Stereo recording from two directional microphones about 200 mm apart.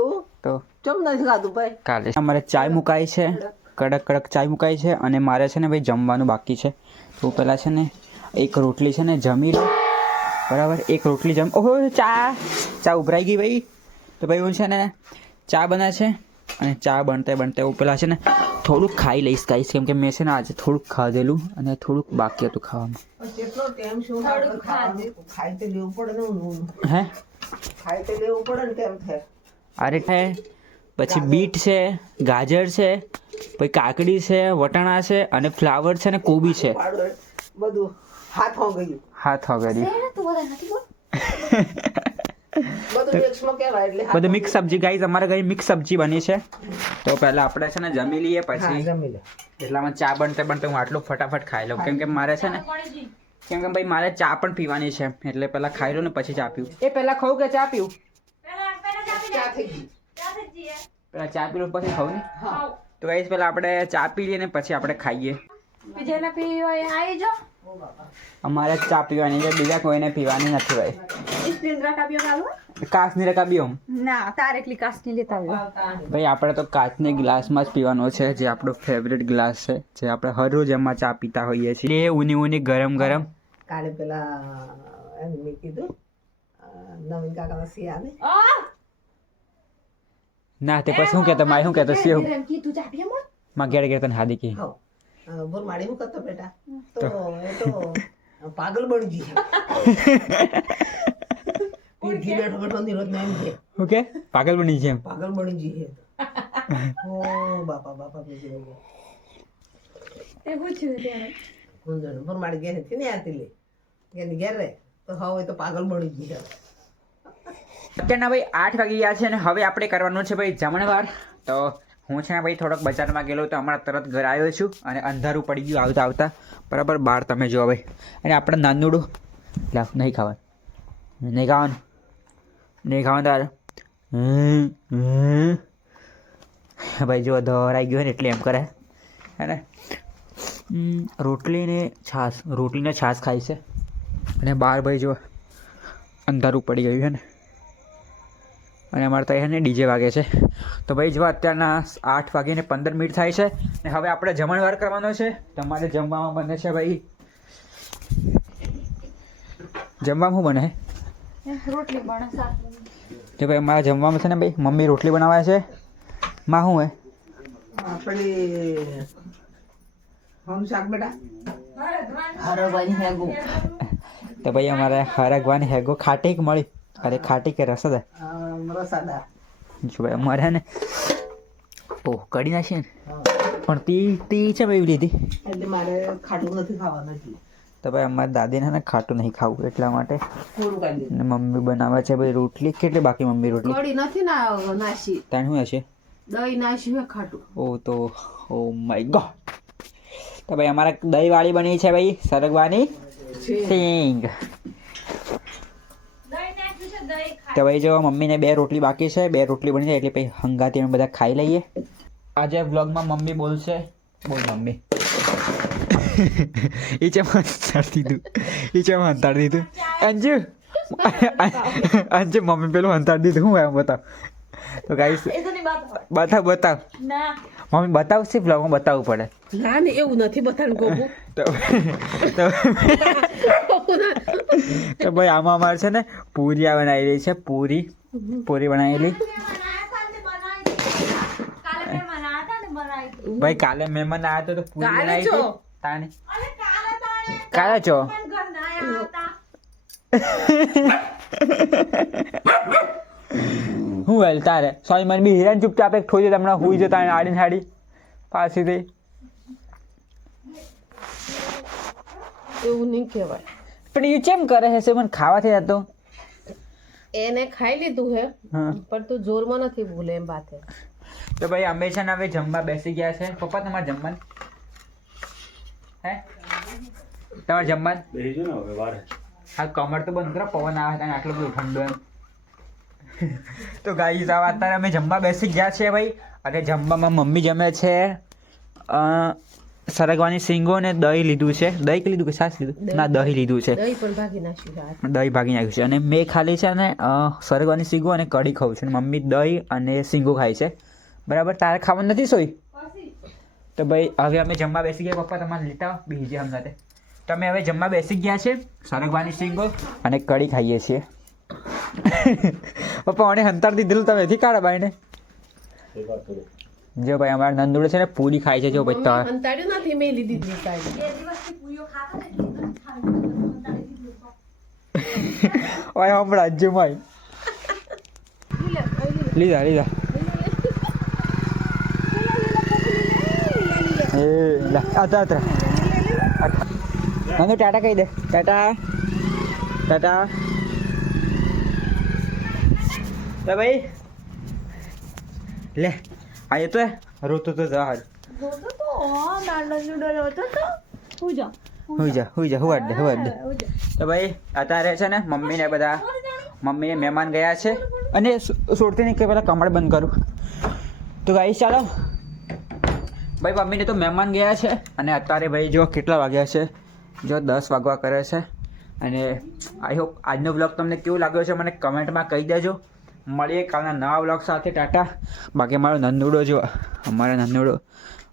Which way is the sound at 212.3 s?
30° right (ahead or behind).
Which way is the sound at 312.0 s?
Centre (ahead or behind).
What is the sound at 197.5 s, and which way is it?
Speech, 25° left (ahead or behind).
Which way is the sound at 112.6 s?
10° left (ahead or behind).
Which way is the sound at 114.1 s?
10° left (ahead or behind).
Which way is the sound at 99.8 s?
40° left (ahead or behind).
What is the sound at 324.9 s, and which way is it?
Speech, 5° left (ahead or behind).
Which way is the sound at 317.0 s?
15° left (ahead or behind).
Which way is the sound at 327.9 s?
50° right (ahead or behind).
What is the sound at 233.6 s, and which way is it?
Speech, 45° right (ahead or behind).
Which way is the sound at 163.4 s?
30° left (ahead or behind).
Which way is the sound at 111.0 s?
30° left (ahead or behind).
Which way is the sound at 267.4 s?
60° right (ahead or behind).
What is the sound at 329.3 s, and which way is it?
Speech, 40° right (ahead or behind).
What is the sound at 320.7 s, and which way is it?
Speech, 30° right (ahead or behind).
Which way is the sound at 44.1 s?
10° right (ahead or behind).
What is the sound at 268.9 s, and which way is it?
Speech, 35° right (ahead or behind).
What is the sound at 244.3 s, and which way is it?
Speech, 25° right (ahead or behind).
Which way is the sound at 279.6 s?
5° left (ahead or behind).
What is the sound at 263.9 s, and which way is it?
Speech, 35° left (ahead or behind).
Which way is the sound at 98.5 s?
Centre (ahead or behind).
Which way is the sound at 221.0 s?
5° left (ahead or behind).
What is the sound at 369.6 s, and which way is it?
Speech, 10° left (ahead or behind).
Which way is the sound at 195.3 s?
25° left (ahead or behind).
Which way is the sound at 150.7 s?
20° left (ahead or behind).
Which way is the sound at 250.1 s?
15° left (ahead or behind).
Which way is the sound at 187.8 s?
30° left (ahead or behind).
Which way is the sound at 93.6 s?
25° left (ahead or behind).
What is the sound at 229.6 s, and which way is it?
Speech, 45° right (ahead or behind).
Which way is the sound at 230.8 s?
5° left (ahead or behind).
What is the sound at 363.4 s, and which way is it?
Speech, 20° left (ahead or behind).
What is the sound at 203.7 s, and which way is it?
Speech, 25° left (ahead or behind).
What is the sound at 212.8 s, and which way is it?
Speech, 25° right (ahead or behind).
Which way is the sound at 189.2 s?
35° left (ahead or behind).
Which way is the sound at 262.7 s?
20° right (ahead or behind).